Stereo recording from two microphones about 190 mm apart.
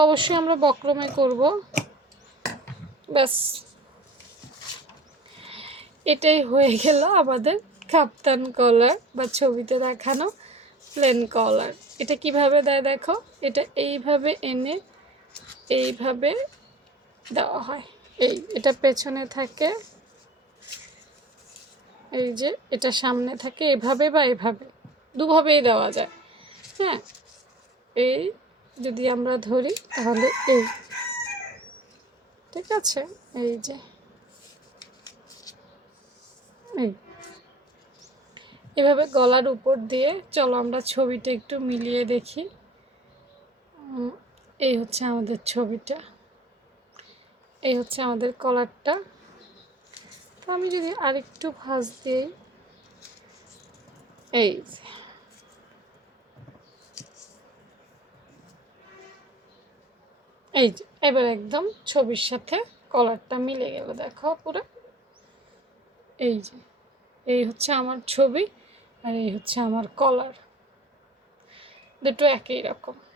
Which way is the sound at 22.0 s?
20° right (ahead or behind).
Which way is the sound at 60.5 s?
25° right (ahead or behind).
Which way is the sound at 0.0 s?
25° right (ahead or behind).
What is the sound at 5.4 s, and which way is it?
Speech, 30° right (ahead or behind).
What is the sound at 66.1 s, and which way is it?
A woman's voice, 35° right (ahead or behind).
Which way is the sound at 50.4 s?
20° right (ahead or behind).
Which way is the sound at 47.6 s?
30° right (ahead or behind).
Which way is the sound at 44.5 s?
35° right (ahead or behind).